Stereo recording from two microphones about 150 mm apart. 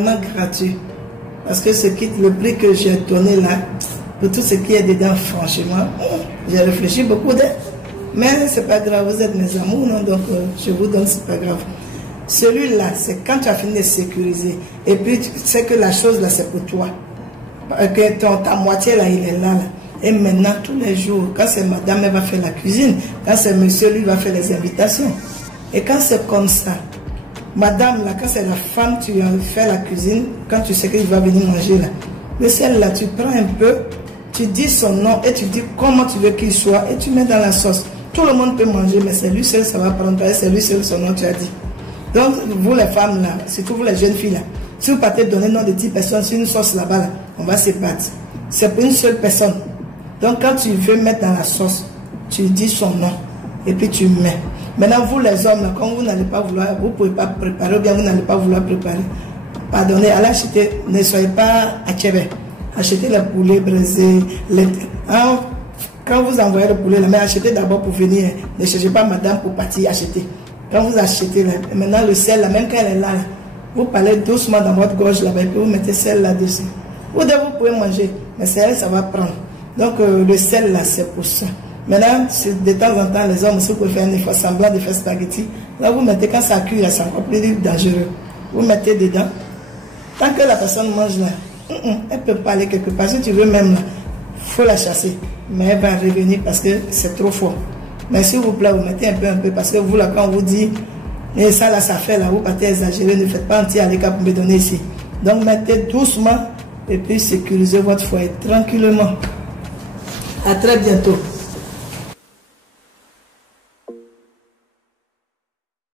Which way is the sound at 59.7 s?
65° right (ahead or behind).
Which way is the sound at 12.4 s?
70° right (ahead or behind).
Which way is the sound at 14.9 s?
80° right.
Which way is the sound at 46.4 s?
65° right (ahead or behind).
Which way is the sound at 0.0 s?
90° right.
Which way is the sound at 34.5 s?
70° right (ahead or behind).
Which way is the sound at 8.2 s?
85° right.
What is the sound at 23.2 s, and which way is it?
Music, 80° right.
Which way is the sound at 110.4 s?
80° right.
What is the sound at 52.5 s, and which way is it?
A man's voice, 60° right (ahead or behind).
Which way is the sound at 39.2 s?
70° right (ahead or behind).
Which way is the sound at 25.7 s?
65° right (ahead or behind).